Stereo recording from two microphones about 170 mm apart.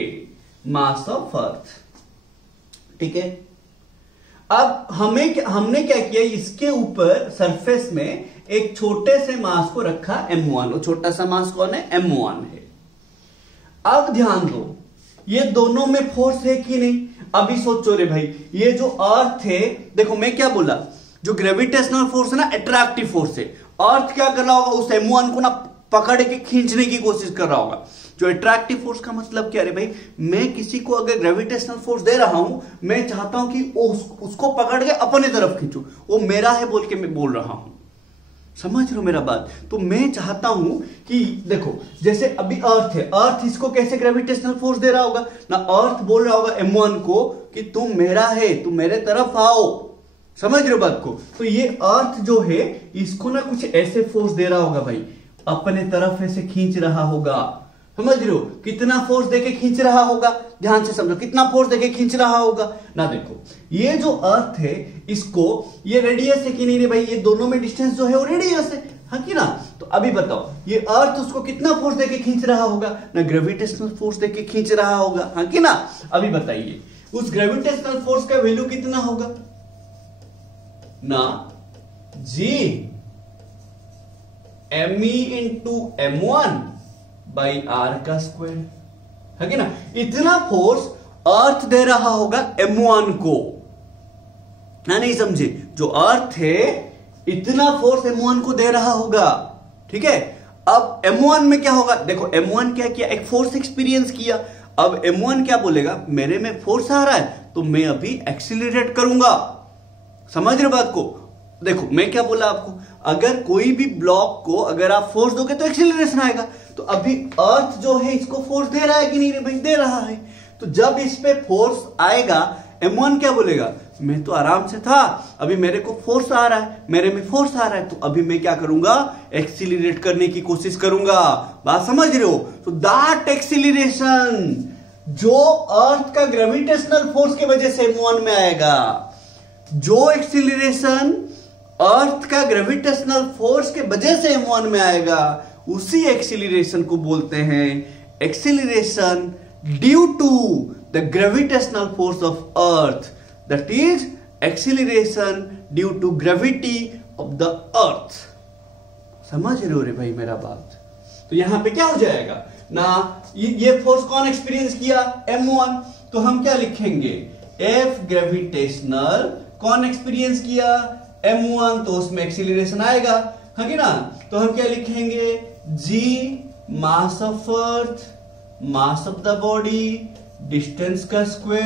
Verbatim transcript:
Mass of earth. ठीक है, अब हमें हमने क्या किया, इसके ऊपर सरफेस में एक छोटे से मास को रखा एम वन। वो छोटा सा मास कौन है, एम वन है। अब ध्यान दो, ये दोनों में फोर्स है कि नहीं। अभी सोचो रे भाई, ये जो अर्थ है, देखो मैं क्या बोला, जो ग्रेविटेशनल फोर्स है ना, अट्रैक्टिव फोर्स है। अर्थ क्या कर रहा होगा, उस एम वन को ना पकड़ के खींचने की कोशिश कर रहा होगा। जो अट्रैक्टिव फोर्स का मतलब क्या है भाई, मैं किसी को अगर ग्रेविटेशनल फोर्स दे रहा हूं, मैं चाहता हूं कि उस, उसको पकड़ के अपने तरफ खींचूं, वो मेरा है बोल के मैं बोल रहा हूं। समझ रहे हो मेरा बात। तो मैं चाहता हूं कि देखो, जैसे अभी अर्थ है, अर्थ इसको कैसे ग्रेविटेशनल फोर्स दे रहा होगा ना, अर्थ बोल रहा होगा एम वन को कि तुम मेरा है, तुम मेरे तरफ आओ। समझ रहे हो बात को। तो ये अर्थ जो है, इसको ना कुछ ऐसे फोर्स दे रहा होगा भाई, अपने तरफ ऐसे खींच रहा होगा। समझ रहे हो, कितना फोर्स देके खींच रहा होगा, ध्यान से समझो, कितना फोर्स देके खींच रहा होगा ना। देखो, ये जो अर्थ है, इसको ये रेडियस है कि नहीं रे भाई, ये दोनों में डिस्टेंस जो है वो रेडियस है, हाँ कि ना। तो अभी बताओ, ये अर्थ उसको कितना फोर्स देके खींच रहा होगा ना, ग्रेविटेशनल फोर्स देके खींच रहा होगा, हाँ कि ना। अभी बताइए, उस ग्रेविटेशनल फोर्स का वैल्यू कितना होगा ना, G M E into M one by are का स्क्वायर, है कि ना। इतना फोर्स अर्थ दे रहा होगा एम वन को ना, नहीं समझे, जो अर्थ है इतना फोर्स एम वन को दे रहा होगा। ठीक है, अब एम वन में क्या होगा, देखो एम वन क्या किया, एक फोर्स एक्सपीरियंस किया। अब एम वन क्या बोलेगा, मेरे में फोर्स आ रहा है तो मैं अभी एक्सीलरेट करूंगा। समझ रहे बात को। देखो मैं क्या बोला आपको, अगर कोई भी ब्लॉक को अगर आप फोर्स दोगे तो एक्सीलरेशन आएगा। तो अभी अर्थ जो है इसको फोर्स दे रहा है कि नहीं रे भाई, दे रहा है। तो जब इस पे फोर्स आएगा, एम वन क्या बोलेगा, मैं तो आराम से था, अभी मेरे को फोर्स आ रहा है, मेरे में फोर्स आ रहा है, तो अभी मैं क्या करूंगा, एक्सीलरेट करने की कोशिश करूंगा। बात समझ रहे हो। तो दैट एक्सीलरेशन जो अर्थ का ग्रेविटेशनल फोर्स की वजह से एम वन में आएगा, जो एक्सीलरेशन अर्थ का ग्रेविटेशनल फोर्स के वजह से एम वन में आएगा, उसी एक्सीलरेशन को बोलते हैं acceleration due to the gravitational force of earth, that is acceleration due to gravity of the earth. समझ रहे हो रे भाई मेरा बात। तो यहां पे क्या हो जाएगा ना, ये फोर्स कौन एक्सपीरियंस किया, एम वन। तो हम क्या लिखेंगे, एफ ग्रेविटेशनल कौन एक्सपीरियंस किया, एम वन, तो उसमें एक्सीलरेशन आएगा, है कि ना। तो हम क्या लिखेंगे, जी mass of earth, mass of the body, distance का स्क्वायर।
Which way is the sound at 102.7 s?
5° left (ahead or behind).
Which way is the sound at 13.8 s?
5° right (ahead or behind).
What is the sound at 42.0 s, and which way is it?
A man's voice, 5° right (ahead or behind).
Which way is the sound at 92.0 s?
10° left (ahead or behind).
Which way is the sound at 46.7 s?
10° right (ahead or behind).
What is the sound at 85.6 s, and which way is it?
A man's voice, 25° right (ahead or behind).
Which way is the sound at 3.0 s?
10° right (ahead or behind).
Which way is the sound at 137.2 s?
30° left (ahead or behind).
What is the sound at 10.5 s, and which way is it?
A man's voice, 10° right (ahead or behind).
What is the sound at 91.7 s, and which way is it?
A man's voice, 5° right (ahead or behind).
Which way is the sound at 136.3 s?
20° left (ahead or behind).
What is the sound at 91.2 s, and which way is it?
A man's voice, 20° right (ahead or behind).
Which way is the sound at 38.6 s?
10° left (ahead or behind).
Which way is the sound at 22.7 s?
5° right (ahead or behind).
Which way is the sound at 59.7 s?
10° right (ahead or behind).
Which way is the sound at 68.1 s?
Centre (ahead or behind).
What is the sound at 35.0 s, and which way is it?
A man's voice, 5° right (ahead or behind).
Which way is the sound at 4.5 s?
5° right (ahead or behind).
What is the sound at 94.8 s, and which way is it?
A man's voice, 10° left (ahead or behind).